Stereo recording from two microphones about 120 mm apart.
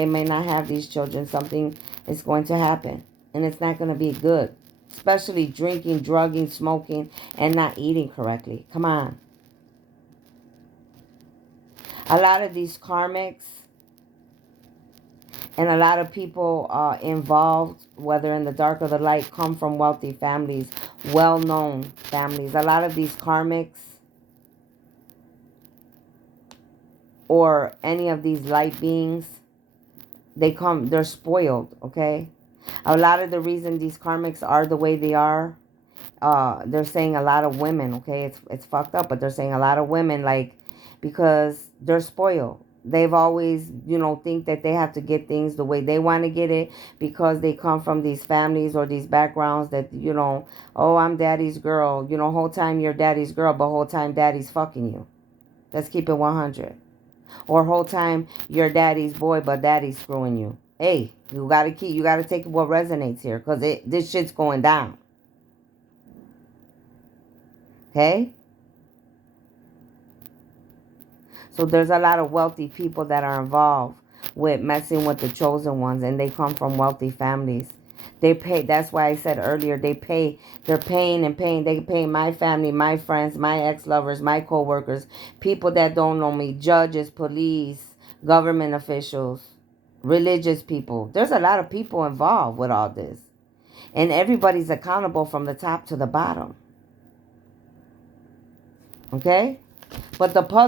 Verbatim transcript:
They may not have these children. Something is going to happen. And it's not going to be good. Especially drinking, drugging, smoking, and not eating correctly. Come on. A lot of these karmics and a lot of people uh, involved, whether in the dark or the light, come from wealthy families, well-known families. A lot of these karmics or any of these light beings, they come, they're spoiled, okay? A lot of the reason these karmics are the way they are, uh, they're saying a lot of women, okay? It's, it's fucked up, but they're saying a lot of women, like, because they're spoiled. They've always, you know, think that they have to get things the way they want to get it because they come from these families or these backgrounds that, you know, oh, I'm daddy's girl. You know, whole time you're daddy's girl, but whole time daddy's fucking you. Let's keep it one hundred. Or whole time you're daddy's boy, but daddy's screwing you. Hey, you got to keep, you got to take what resonates here because it this shit's going down. Okay? So there's a lot of wealthy people that are involved with messing with the chosen ones, and they come from wealthy families. They pay, that's why I said earlier, they pay, they're paying and paying. They pay my family, my friends, my ex-lovers, my co-workers, people that don't know me, judges, police, government officials, religious people. There's a lot of people involved with all this. And everybody's accountable from the top to the bottom. Okay? But the puzzle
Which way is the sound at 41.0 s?
30° right (ahead or behind).